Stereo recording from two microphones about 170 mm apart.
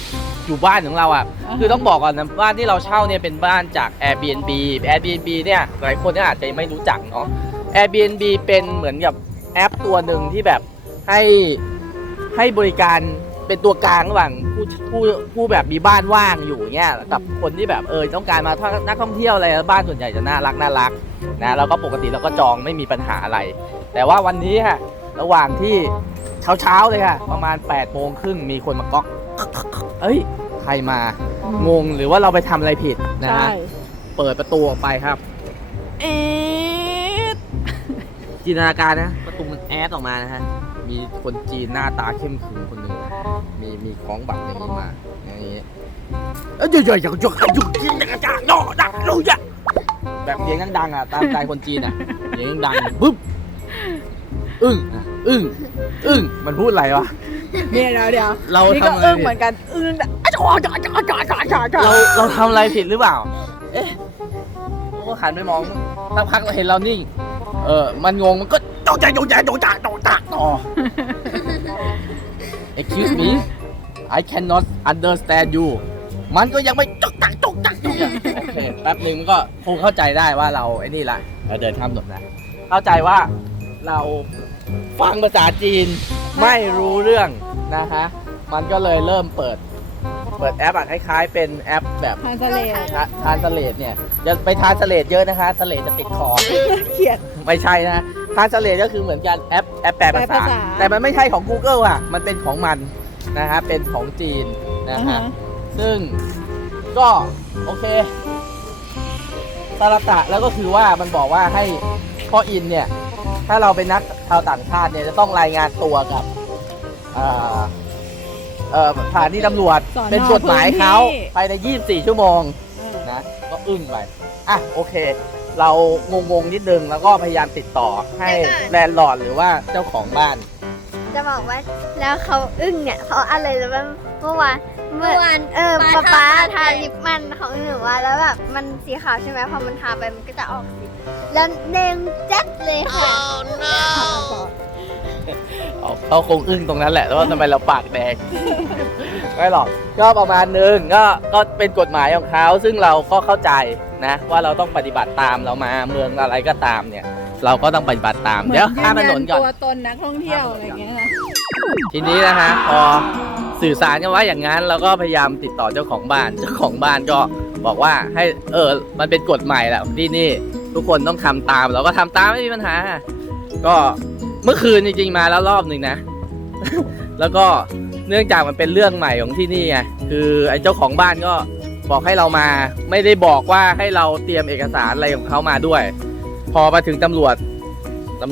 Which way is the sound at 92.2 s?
45° left (ahead or behind).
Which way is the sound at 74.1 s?
25° right (ahead or behind).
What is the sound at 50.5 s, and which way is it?
Music, 15° right (ahead or behind).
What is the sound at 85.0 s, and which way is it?
Speech, 40° right (ahead or behind).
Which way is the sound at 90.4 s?
15° right (ahead or behind).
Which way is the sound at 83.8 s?
25° right (ahead or behind).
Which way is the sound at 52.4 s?
25° right (ahead or behind).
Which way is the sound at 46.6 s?
20° right (ahead or behind).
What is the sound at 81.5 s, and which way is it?
Speech, 40° right (ahead or behind).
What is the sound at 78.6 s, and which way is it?
Speech, 30° right (ahead or behind).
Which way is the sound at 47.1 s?
20° right (ahead or behind).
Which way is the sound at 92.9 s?
20° right (ahead or behind).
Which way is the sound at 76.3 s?
25° right (ahead or behind).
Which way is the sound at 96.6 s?
40° left (ahead or behind).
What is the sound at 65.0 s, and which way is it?
Speech, 20° right (ahead or behind).